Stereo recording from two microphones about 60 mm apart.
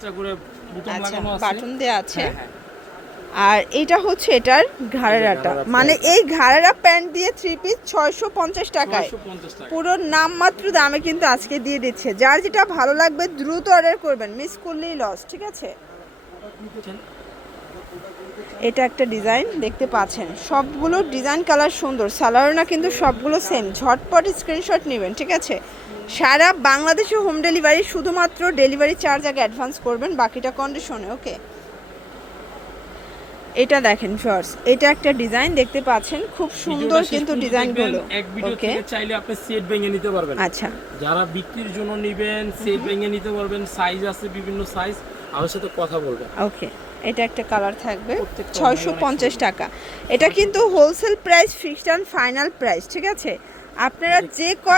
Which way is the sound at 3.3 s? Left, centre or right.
Centre.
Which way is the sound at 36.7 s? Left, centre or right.
Centre.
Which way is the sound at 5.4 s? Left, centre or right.
Right.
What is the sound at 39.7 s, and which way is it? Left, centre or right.
Speech, right.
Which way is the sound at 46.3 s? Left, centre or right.
Right.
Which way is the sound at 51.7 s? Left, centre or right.
Right.